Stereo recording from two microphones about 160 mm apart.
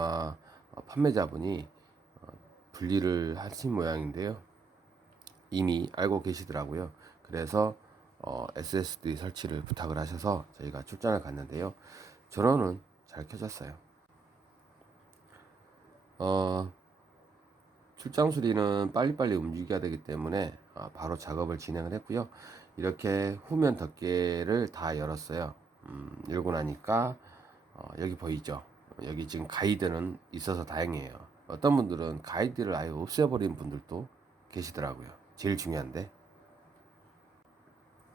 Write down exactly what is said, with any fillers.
아, 판매자분이 분리를 하신 모양인데요. 이미 알고 계시더라고요. 그래서 어, 에스에스디 설치를 부탁을 하셔서 저희가 출전을 갔는데요. 전원은 잘 켜졌어요. 어, 출장 수리는 빨리빨리 움직여야 되기 때문에 어, 바로 작업을 진행을 했고요. 이렇게 후면 덮개를 다 열었어요. 음, 열고 나니까 어, 여기 보이죠? 여기 지금 가이드는 있어서 다행이에요. 어떤 분들은 가이드를 아예 없애버린 분들도 계시더라고요. 제일 중요한데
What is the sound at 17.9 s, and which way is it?
Speech, 25° right (ahead or behind).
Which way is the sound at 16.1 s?
25° right (ahead or behind).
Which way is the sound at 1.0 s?
20° right (ahead or behind).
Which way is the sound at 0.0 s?
25° right (ahead or behind).